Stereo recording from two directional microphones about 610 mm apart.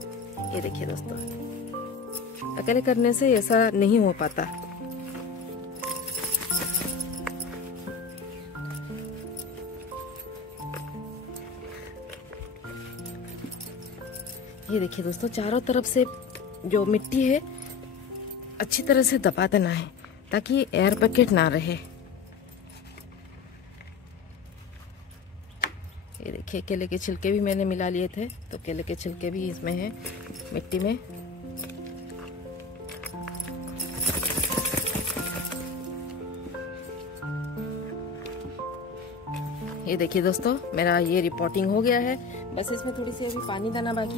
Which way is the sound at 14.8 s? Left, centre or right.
Centre.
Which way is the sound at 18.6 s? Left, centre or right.
Centre.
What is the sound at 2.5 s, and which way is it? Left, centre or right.
A woman's voice, centre.